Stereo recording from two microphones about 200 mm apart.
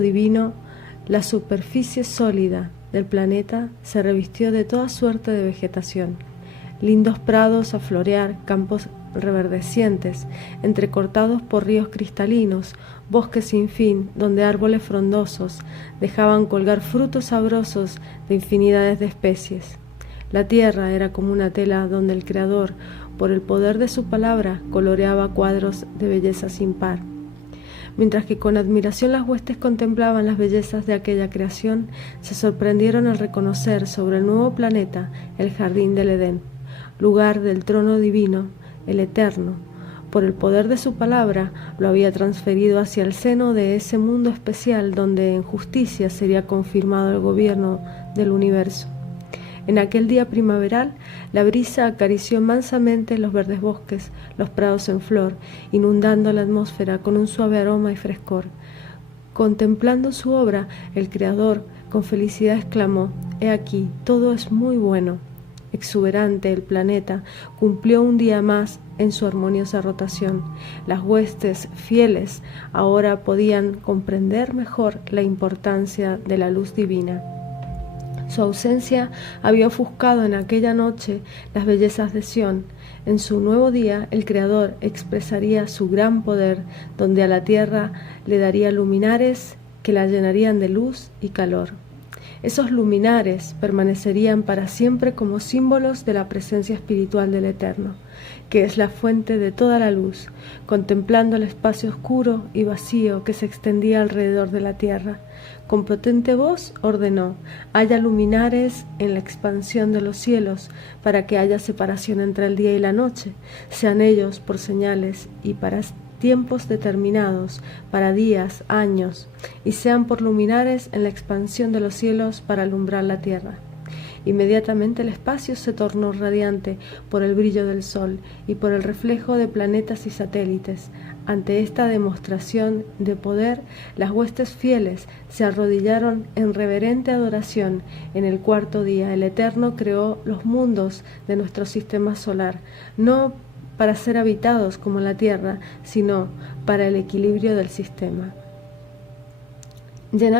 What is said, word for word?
divino, la superficie sólida del planeta se revistió de toda suerte de vegetación. Lindos prados a florear, campos reverdecientes, entrecortados por ríos cristalinos, bosques sin fin, donde árboles frondosos dejaban colgar frutos sabrosos de infinidades de especies. La tierra era como una tela donde el Creador, por el poder de su palabra, coloreaba cuadros de belleza sin par. Mientras que con admiración las huestes contemplaban las bellezas de aquella creación, se sorprendieron al reconocer sobre el nuevo planeta el jardín del Edén, lugar del trono divino, el Eterno. Por el poder de su palabra, lo había transferido hacia el seno de ese mundo especial donde en justicia sería confirmado el gobierno del universo. En aquel día primaveral, la brisa acarició mansamente los verdes bosques, los prados en flor, inundando la atmósfera con un suave aroma y frescor. Contemplando su obra, el Creador con felicidad exclamó: «He aquí, todo es muy bueno». Exuberante, el planeta cumplió un día más en su armoniosa rotación. Las huestes fieles ahora podían comprender mejor la importancia de la luz divina. Su ausencia había ofuscado en aquella noche las bellezas de Sión. En su nuevo día, el Creador expresaría su gran poder, donde a la tierra le daría luminares que la llenarían de luz y calor. Esos luminares permanecerían para siempre como símbolos de la presencia espiritual del Eterno, que es la fuente de toda la luz, contemplando el espacio oscuro y vacío que se extendía alrededor de la tierra. Con potente voz ordenó: «Haya luminares en la expansión de los cielos, para que haya separación entre el día y la noche. Sean ellos por señales y para tiempos determinados, para días, años, y sean por luminares en la expansión de los cielos para alumbrar la tierra». Inmediatamente el espacio se tornó radiante por el brillo del sol y por el reflejo de planetas y satélites. Ante esta demostración de poder, las huestes fieles se arrodillaron en reverente adoración. En el cuarto día, el Eterno creó los mundos de nuestro sistema solar, no para ser habitados como la tierra, sino para el equilibrio del sistema. Llenar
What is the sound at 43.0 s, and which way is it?
A woman's voice, 55° left (ahead or behind).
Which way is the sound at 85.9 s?
50° left (ahead or behind).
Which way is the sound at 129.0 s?
55° left (ahead or behind).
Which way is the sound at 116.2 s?
55° left (ahead or behind).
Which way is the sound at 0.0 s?
50° left (ahead or behind).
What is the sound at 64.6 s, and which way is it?
A woman's voice, 55° left (ahead or behind).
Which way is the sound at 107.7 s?
55° left (ahead or behind).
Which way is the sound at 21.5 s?
55° left (ahead or behind).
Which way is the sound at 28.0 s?
55° left (ahead or behind).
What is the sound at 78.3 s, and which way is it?
A woman's voice, 50° left (ahead or behind).